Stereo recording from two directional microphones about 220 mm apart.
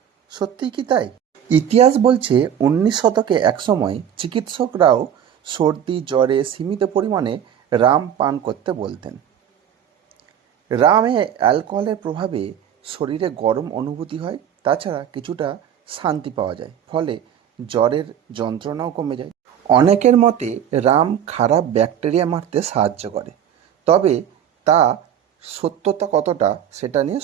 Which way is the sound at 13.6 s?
20° right (ahead or behind).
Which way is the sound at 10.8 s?
25° right (ahead or behind).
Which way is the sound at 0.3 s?
20° right (ahead or behind).